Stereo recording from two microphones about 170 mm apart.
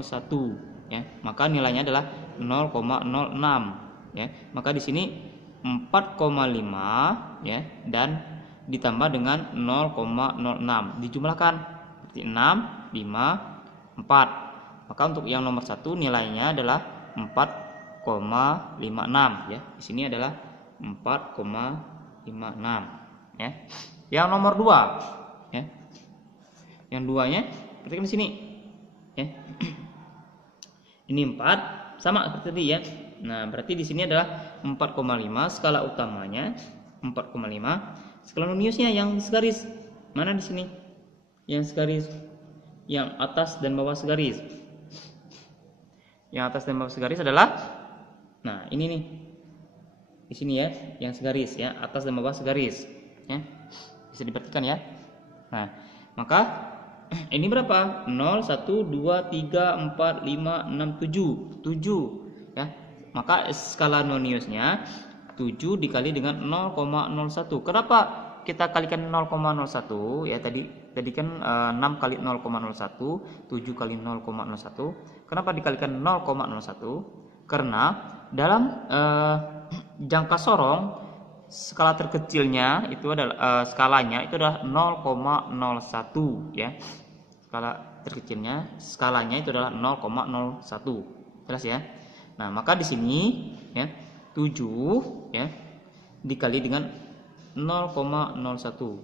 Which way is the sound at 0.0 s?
35° left (ahead or behind).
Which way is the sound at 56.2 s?
30° left (ahead or behind).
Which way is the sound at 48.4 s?
30° left (ahead or behind).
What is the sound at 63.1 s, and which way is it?
A woman's voice, 30° left (ahead or behind).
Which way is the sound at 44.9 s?
35° left (ahead or behind).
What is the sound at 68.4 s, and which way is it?
A man's voice, centre (ahead or behind).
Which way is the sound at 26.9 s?
35° left (ahead or behind).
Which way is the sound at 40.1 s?
35° left (ahead or behind).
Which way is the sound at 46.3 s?
15° right (ahead or behind).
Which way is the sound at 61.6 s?
25° left (ahead or behind).